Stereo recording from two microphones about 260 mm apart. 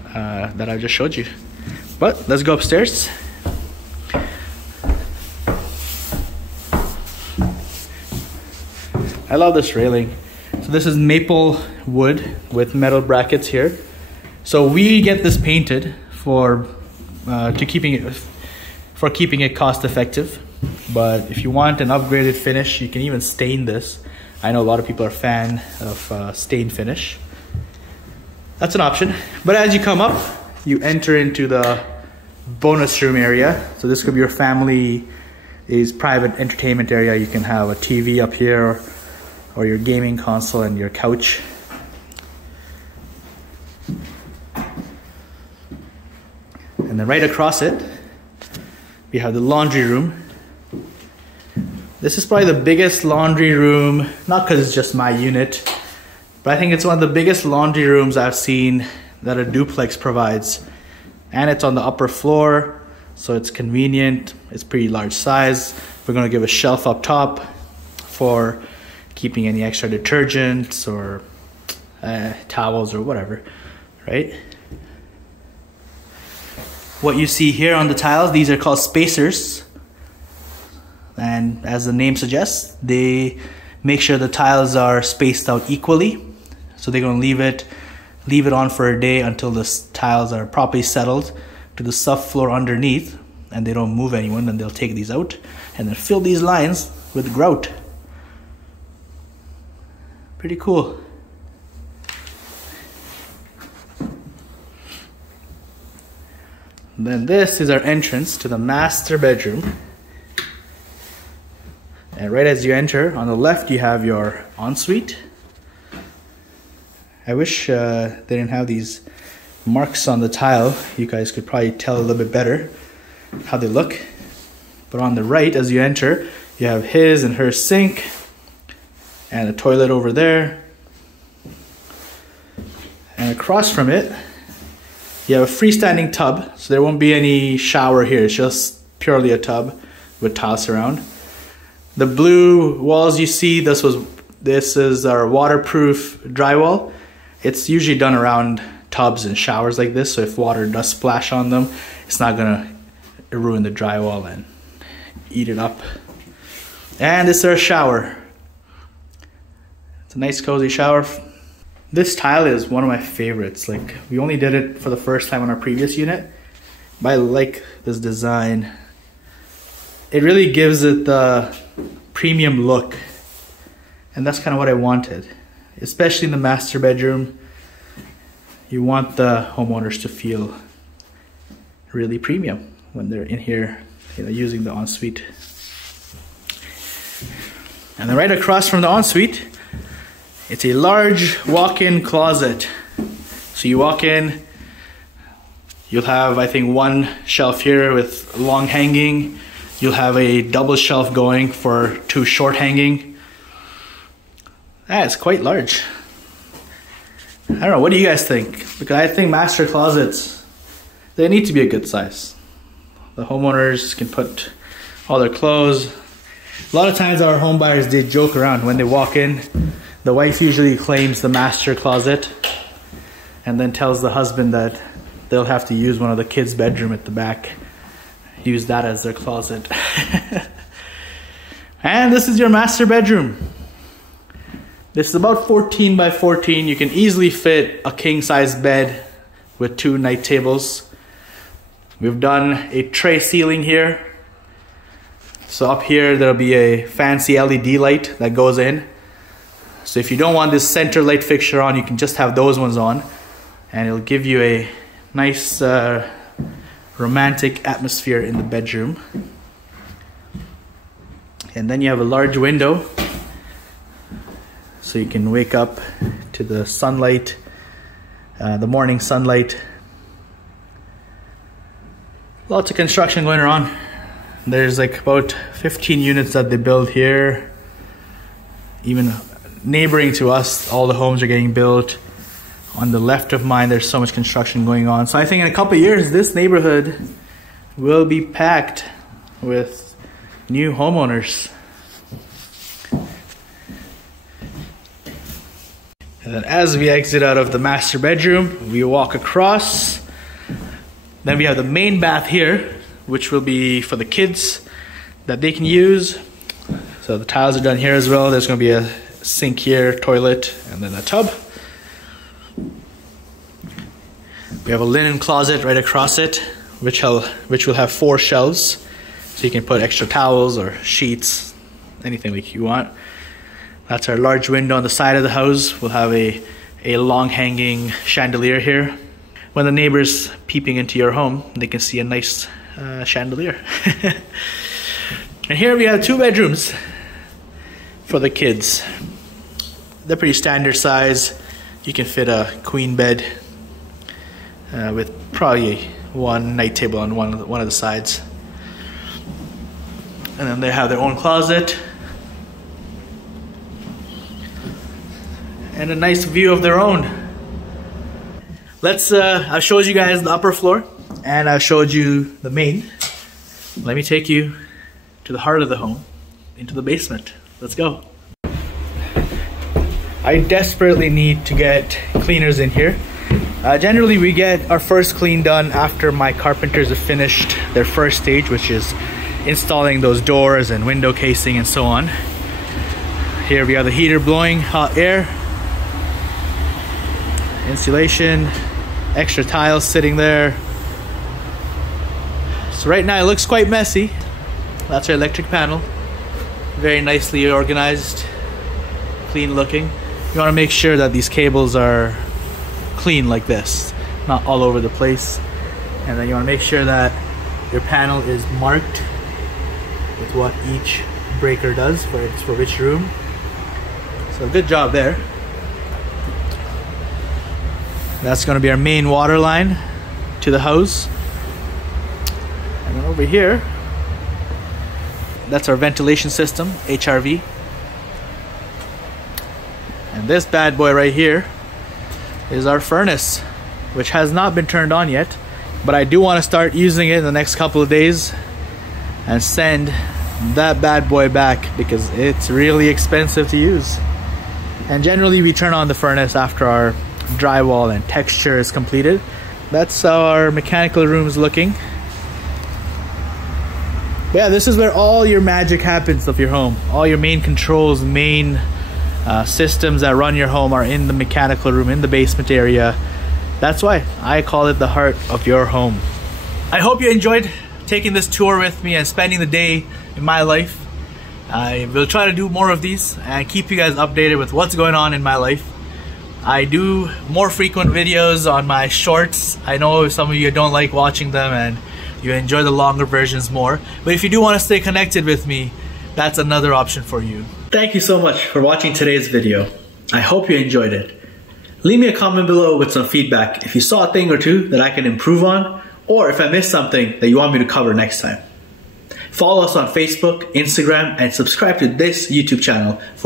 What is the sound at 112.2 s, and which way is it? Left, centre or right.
Speech, centre.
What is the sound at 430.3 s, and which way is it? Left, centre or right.
Speech, centre.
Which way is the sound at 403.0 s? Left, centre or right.
Centre.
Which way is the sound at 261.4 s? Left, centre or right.
Centre.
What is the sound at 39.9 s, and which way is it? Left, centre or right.
Speech, centre.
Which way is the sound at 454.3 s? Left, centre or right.
Centre.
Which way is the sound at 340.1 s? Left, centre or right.
Centre.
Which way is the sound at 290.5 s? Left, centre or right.
Centre.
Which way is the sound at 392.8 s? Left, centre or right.
Centre.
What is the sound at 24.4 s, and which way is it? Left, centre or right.
A man's voice, centre.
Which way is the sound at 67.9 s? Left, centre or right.
Centre.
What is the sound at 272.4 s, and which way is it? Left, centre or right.
Speech, centre.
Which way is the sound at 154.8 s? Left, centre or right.
Centre.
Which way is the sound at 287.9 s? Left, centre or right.
Centre.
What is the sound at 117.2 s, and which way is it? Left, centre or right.
Speech, centre.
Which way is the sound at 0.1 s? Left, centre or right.
Centre.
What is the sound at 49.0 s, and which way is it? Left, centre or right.
Speech, centre.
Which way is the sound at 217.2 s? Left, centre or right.
Centre.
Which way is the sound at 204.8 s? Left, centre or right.
Centre.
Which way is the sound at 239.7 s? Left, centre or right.
Centre.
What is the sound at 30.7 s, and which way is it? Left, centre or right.
A man's voice, centre.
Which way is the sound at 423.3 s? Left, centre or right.
Centre.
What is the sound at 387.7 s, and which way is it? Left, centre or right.
Speech, centre.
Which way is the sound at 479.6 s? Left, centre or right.
Centre.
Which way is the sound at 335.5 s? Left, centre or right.
Centre.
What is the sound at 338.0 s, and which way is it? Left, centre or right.
A man's voice, centre.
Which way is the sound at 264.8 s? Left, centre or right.
Centre.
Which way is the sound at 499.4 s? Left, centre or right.
Centre.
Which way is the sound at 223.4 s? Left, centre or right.
Centre.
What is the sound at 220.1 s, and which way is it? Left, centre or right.
Speech, centre.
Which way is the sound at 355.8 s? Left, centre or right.
Centre.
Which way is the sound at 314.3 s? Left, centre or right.
Centre.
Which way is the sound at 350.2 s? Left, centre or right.
Centre.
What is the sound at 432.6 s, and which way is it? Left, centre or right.
Speech, centre.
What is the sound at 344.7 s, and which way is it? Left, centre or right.
A man's voice, centre.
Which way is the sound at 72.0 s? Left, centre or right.
Centre.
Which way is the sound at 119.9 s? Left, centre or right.
Centre.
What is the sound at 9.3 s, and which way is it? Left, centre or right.
Speech, centre.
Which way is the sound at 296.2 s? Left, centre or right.
Centre.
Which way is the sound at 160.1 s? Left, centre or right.
Centre.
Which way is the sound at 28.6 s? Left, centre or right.
Centre.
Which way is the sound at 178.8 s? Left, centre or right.
Centre.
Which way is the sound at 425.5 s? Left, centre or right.
Centre.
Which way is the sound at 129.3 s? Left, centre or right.
Centre.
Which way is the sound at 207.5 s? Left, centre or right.
Centre.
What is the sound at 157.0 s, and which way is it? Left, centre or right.
Speech, centre.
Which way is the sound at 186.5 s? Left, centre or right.
Centre.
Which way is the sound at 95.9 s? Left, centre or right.
Centre.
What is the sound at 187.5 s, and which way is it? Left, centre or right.
A man's voice, centre.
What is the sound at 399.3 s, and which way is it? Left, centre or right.
Speech, centre.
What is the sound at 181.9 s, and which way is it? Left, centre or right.
Speech, centre.